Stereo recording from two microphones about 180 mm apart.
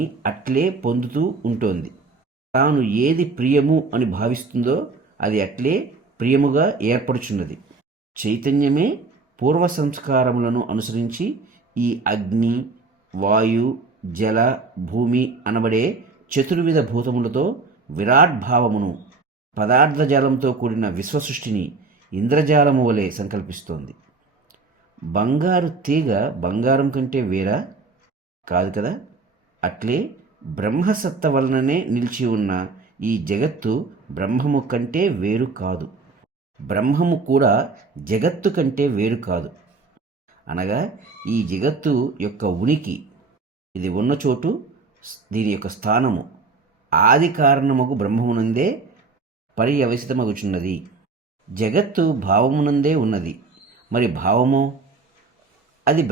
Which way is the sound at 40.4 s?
55° right (ahead or behind).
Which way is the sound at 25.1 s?
50° right (ahead or behind).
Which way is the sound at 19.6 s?
50° right (ahead or behind).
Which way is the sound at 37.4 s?
50° right (ahead or behind).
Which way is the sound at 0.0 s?
50° right (ahead or behind).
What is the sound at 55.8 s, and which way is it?
Speech, 50° right (ahead or behind).